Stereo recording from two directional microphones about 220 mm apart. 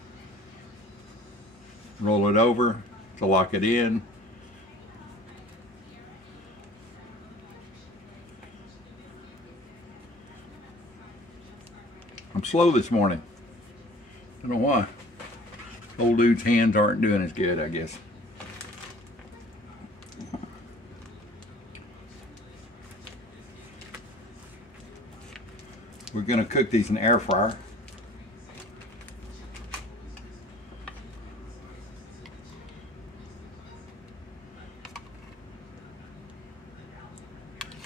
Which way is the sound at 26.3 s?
30° left (ahead or behind).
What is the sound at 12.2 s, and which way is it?
Speech, 30° left (ahead or behind).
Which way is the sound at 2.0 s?
35° left (ahead or behind).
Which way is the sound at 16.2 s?
40° left (ahead or behind).